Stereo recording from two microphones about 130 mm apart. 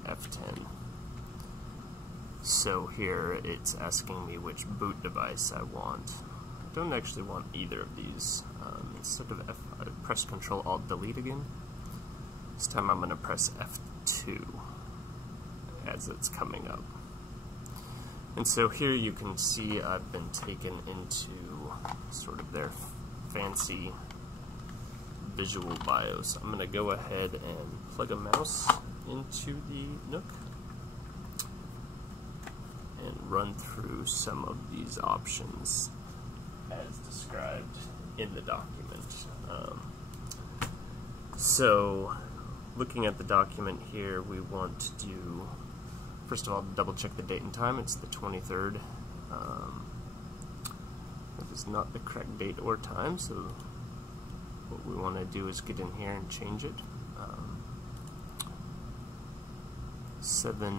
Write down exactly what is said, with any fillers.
F ten. So here it's asking me which boot device I want. I don't actually want either of these. Um, instead of F, I press Control Alt Delete again. This time I'm going to press F two as it's coming up. And so here you can see I've been taken into sort of their fancy Visual BIOS. I'm going to go ahead and plug a mouse into the Nook and run through some of these options as described in the document. Um, so looking at the document here, we want to do, first of all, double check the date and time. It's the twenty-third. Um, that is not the correct date or time, so what we want to do is get in here and change it. Um, seven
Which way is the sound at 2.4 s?
25° right (ahead or behind).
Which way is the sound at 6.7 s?
25° right (ahead or behind).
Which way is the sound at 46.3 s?
30° right (ahead or behind).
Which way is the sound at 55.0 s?
25° right (ahead or behind).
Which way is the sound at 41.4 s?
20° right (ahead or behind).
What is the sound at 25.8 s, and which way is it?
Speech, 30° right (ahead or behind).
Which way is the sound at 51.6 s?
30° right (ahead or behind).